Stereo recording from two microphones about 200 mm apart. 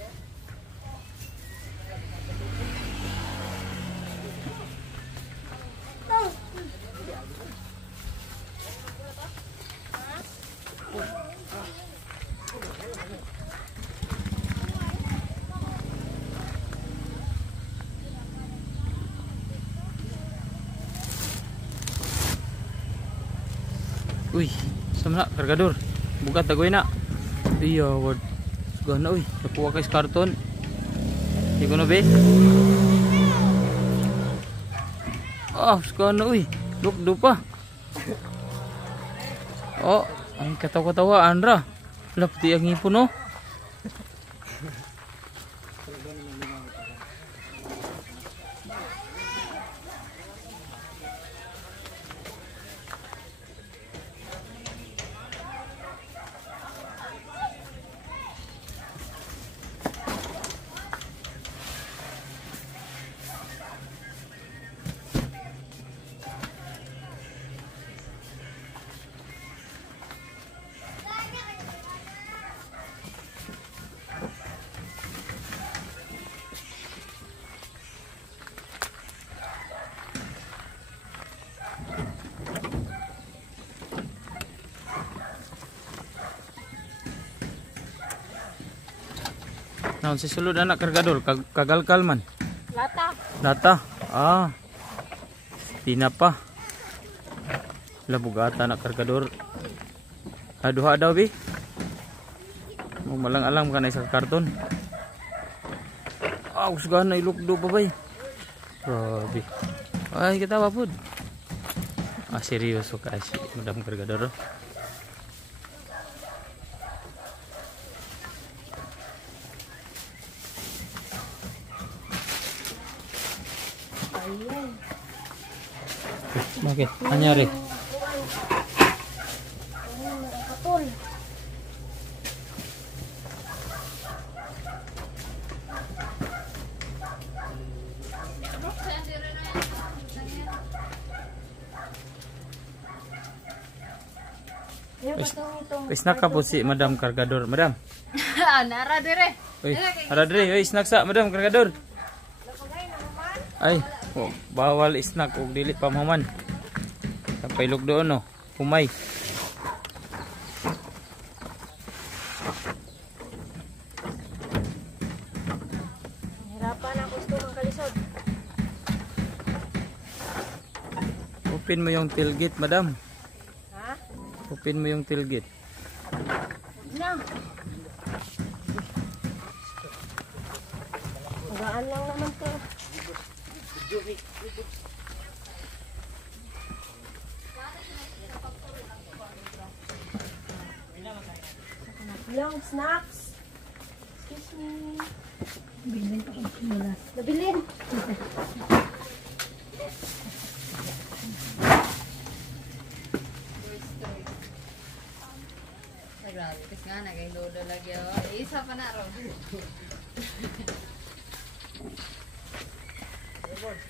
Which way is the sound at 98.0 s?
10° right (ahead or behind).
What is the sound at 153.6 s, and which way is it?
Speech, 20° right (ahead or behind).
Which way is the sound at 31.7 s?
5° right (ahead or behind).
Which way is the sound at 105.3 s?
55° right (ahead or behind).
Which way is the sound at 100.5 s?
10° right (ahead or behind).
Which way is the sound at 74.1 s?
60° right (ahead or behind).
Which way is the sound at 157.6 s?
5° right (ahead or behind).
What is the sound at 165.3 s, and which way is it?
Music, 60° right (ahead or behind).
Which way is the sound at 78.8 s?
5° right (ahead or behind).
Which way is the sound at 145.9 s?
10° right (ahead or behind).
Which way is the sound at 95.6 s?
10° right (ahead or behind).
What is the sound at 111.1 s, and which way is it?
Horse, 10° left (ahead or behind).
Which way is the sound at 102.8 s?
10° right (ahead or behind).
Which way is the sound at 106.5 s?
10° right (ahead or behind).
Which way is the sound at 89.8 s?
Centre (ahead or behind).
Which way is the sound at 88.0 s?
65° right (ahead or behind).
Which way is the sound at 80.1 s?
60° right (ahead or behind).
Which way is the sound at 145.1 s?
25° right (ahead or behind).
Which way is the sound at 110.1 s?
Centre (ahead or behind).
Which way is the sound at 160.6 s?
5° right (ahead or behind).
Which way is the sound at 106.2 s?
Centre (ahead or behind).